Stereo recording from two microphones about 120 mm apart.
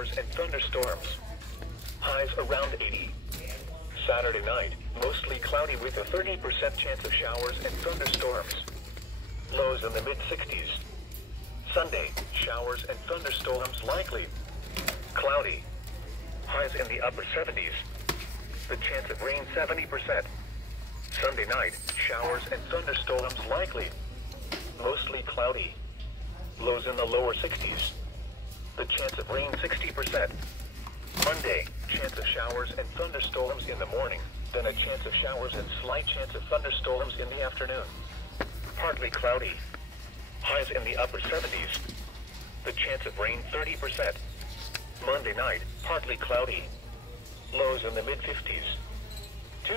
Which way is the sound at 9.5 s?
30° left (ahead or behind).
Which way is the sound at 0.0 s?
25° left (ahead or behind).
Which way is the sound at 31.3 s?
20° left (ahead or behind).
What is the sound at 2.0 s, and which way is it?
Speech, 30° left (ahead or behind).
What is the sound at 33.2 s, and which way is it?
Speech, 30° left (ahead or behind).